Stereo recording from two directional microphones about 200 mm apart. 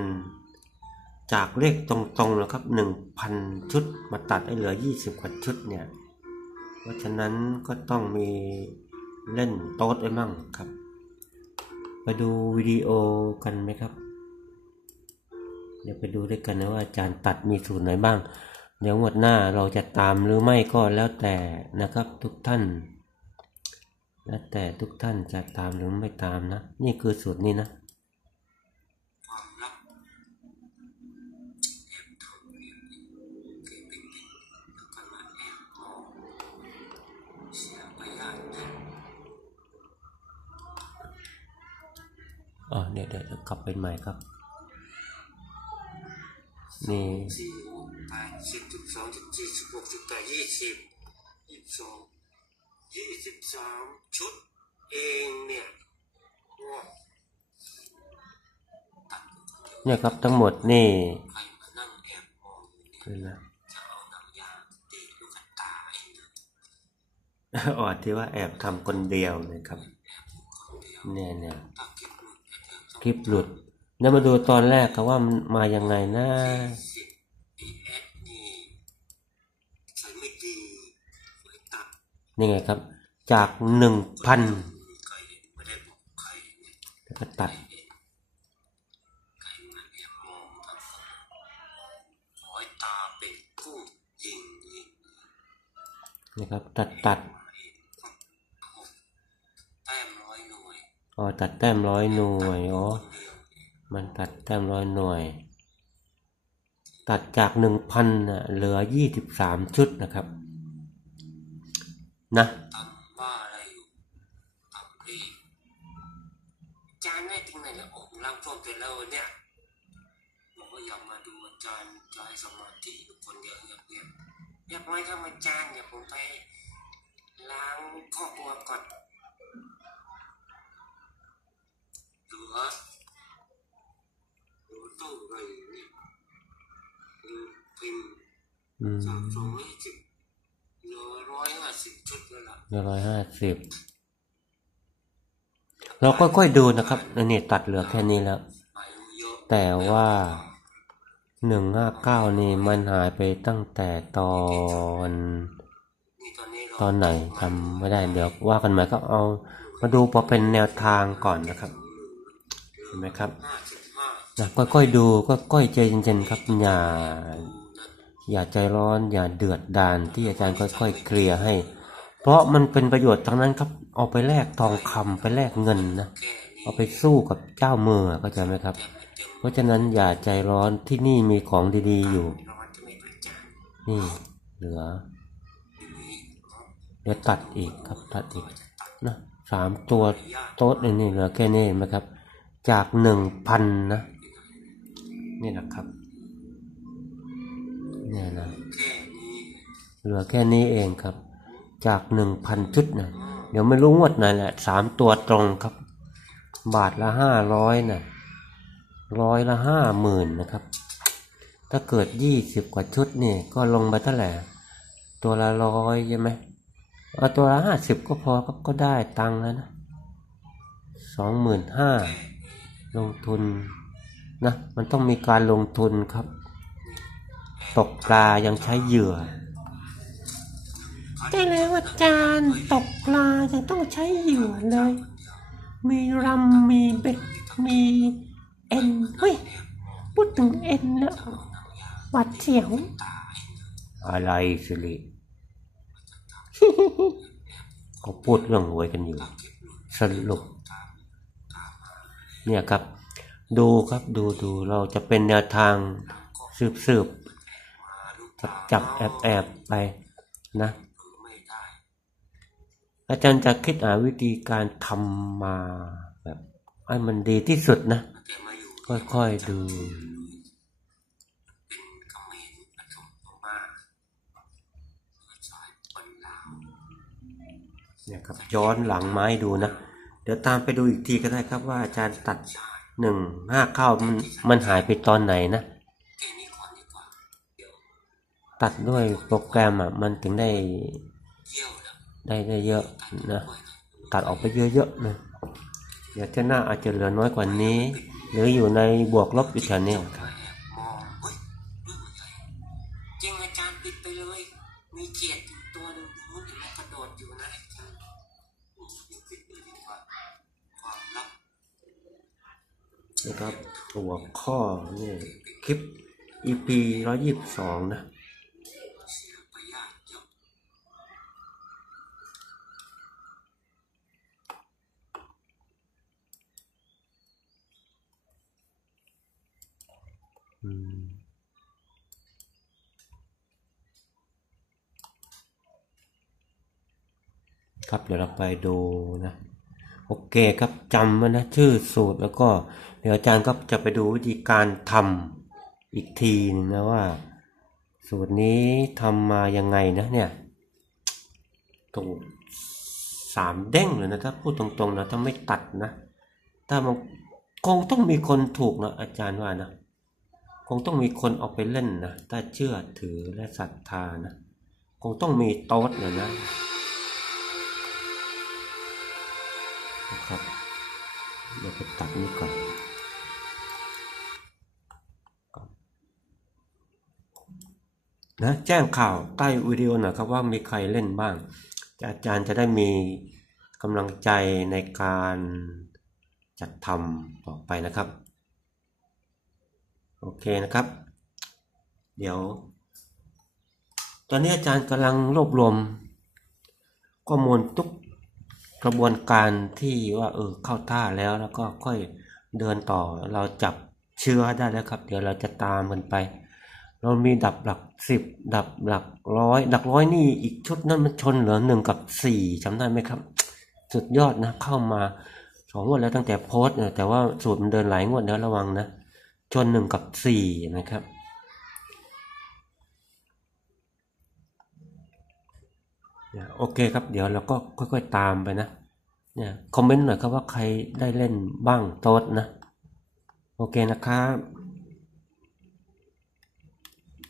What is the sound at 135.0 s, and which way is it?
Speech, 25° left (ahead or behind).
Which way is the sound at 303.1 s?
25° left (ahead or behind).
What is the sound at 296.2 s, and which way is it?
Speech, 10° left (ahead or behind).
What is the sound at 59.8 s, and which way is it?
Speech, 5° left (ahead or behind).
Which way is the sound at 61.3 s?
20° left (ahead or behind).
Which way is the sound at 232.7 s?
5° right (ahead or behind).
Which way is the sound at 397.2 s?
Centre (ahead or behind).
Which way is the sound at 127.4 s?
25° left (ahead or behind).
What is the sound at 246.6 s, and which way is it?
Speech, 15° left (ahead or behind).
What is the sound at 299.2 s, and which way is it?
Speech, 5° left (ahead or behind).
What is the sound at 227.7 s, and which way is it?
Speech, 20° left (ahead or behind).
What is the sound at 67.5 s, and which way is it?
Speech, 5° right (ahead or behind).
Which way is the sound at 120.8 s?
20° left (ahead or behind).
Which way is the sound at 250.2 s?
20° left (ahead or behind).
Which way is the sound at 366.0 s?
25° left (ahead or behind).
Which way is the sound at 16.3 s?
35° left (ahead or behind).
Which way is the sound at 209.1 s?
15° left (ahead or behind).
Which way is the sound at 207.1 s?
15° left (ahead or behind).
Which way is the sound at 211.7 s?
20° left (ahead or behind).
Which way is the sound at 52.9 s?
20° left (ahead or behind).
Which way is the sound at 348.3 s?
35° left (ahead or behind).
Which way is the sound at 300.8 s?
20° left (ahead or behind).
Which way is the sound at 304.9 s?
20° left (ahead or behind).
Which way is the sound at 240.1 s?
Centre (ahead or behind).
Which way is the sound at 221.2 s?
15° left (ahead or behind).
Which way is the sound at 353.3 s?
5° right (ahead or behind).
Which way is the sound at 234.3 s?
20° left (ahead or behind).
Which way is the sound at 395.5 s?
5° right (ahead or behind).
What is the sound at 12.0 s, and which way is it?
Speech, 35° left (ahead or behind).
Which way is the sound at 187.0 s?
25° left (ahead or behind).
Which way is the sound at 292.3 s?
15° left (ahead or behind).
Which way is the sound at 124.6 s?
25° left (ahead or behind).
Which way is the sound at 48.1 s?
20° left (ahead or behind).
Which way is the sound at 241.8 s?
20° left (ahead or behind).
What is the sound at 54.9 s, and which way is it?
Music, 20° left (ahead or behind).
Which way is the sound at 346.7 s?
35° left (ahead or behind).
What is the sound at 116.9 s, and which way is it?
A woman's voice, 25° left (ahead or behind).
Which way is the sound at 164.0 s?
25° left (ahead or behind).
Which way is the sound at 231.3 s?
5° right (ahead or behind).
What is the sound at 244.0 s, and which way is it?
Speech, 10° left (ahead or behind).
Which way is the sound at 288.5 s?
15° left (ahead or behind).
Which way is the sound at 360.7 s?
Centre (ahead or behind).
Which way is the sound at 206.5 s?
20° left (ahead or behind).